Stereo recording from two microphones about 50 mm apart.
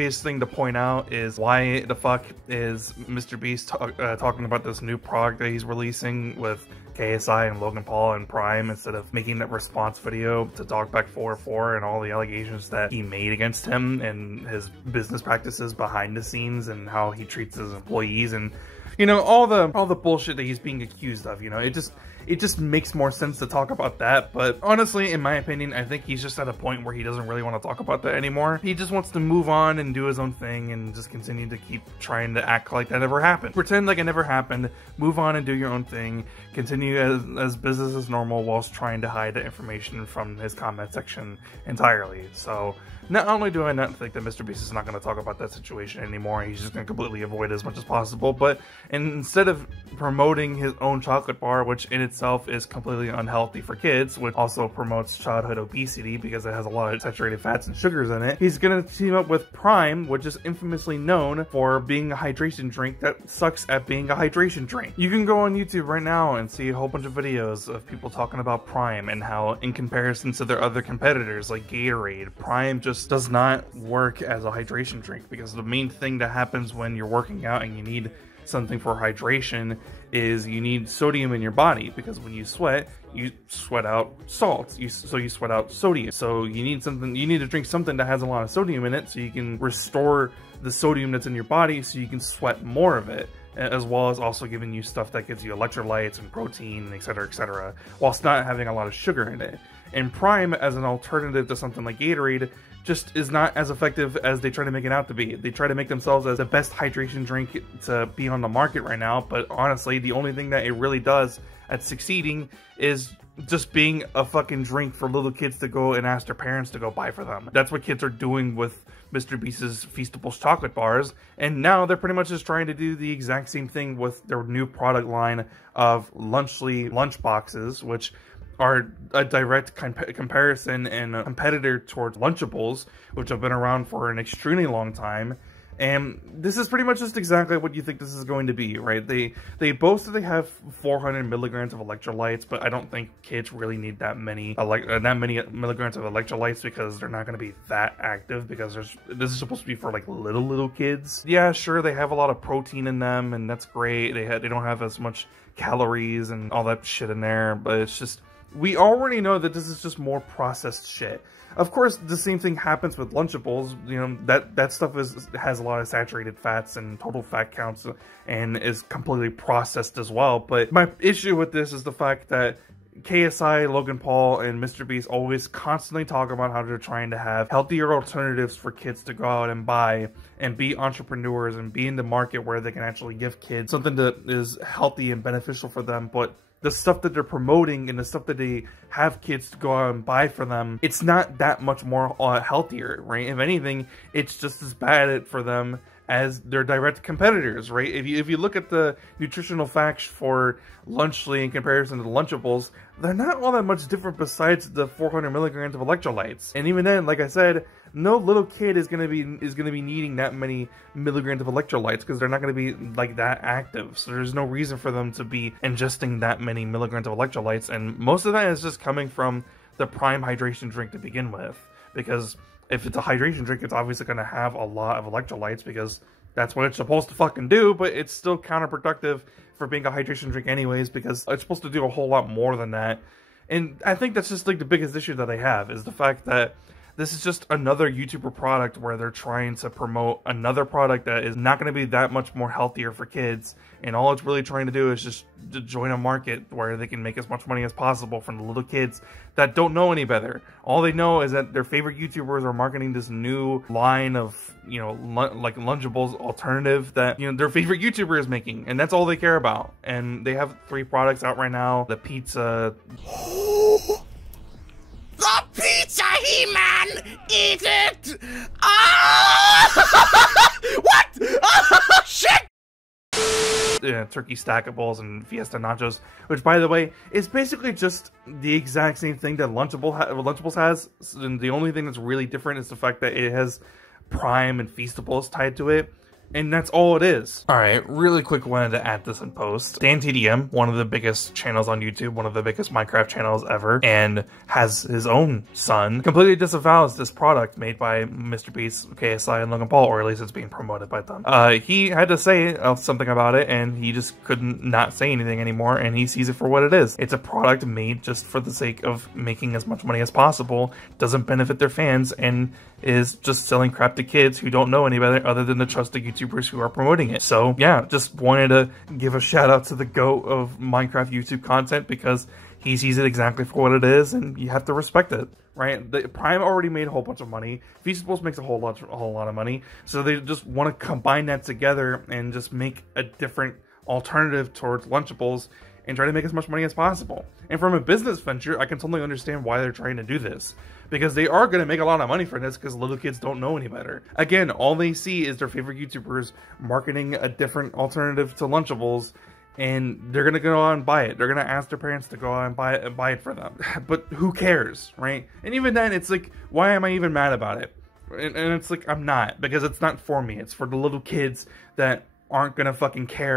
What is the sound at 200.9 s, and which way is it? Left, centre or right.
Speech, left.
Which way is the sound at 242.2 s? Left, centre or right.
Left.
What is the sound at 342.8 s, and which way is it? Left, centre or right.
Speech, centre.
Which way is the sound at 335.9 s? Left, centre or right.
Left.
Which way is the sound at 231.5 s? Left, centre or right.
Left.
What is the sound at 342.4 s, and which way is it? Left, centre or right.
Speech, centre.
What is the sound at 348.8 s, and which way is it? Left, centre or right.
Speech, left.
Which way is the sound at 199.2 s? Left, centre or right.
Left.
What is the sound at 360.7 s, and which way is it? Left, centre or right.
Speech, left.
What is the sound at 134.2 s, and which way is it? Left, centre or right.
Speech, left.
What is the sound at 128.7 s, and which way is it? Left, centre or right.
Speech, left.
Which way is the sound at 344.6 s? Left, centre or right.
Centre.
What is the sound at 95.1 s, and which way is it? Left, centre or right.
Speech, left.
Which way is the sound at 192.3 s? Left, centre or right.
Left.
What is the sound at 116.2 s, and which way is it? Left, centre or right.
Speech, left.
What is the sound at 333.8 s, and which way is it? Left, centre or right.
Speech, centre.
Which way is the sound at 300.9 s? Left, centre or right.
Left.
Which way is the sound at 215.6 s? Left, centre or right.
Left.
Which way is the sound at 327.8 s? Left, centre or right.
Left.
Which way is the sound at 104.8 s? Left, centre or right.
Left.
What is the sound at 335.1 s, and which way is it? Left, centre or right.
Speech, centre.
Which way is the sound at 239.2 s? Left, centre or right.
Left.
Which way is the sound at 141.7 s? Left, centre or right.
Left.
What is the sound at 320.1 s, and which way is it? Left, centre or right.
Speech, left.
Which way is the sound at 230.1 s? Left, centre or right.
Left.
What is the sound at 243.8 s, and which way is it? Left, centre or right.
Speech, left.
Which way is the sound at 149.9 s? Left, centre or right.
Left.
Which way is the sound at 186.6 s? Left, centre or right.
Left.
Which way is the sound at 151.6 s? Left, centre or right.
Left.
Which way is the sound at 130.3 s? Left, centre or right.
Left.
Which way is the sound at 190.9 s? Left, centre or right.
Left.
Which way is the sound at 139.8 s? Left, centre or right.
Left.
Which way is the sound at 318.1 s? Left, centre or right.
Left.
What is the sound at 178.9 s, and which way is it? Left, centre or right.
Speech, left.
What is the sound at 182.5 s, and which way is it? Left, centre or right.
Speech, left.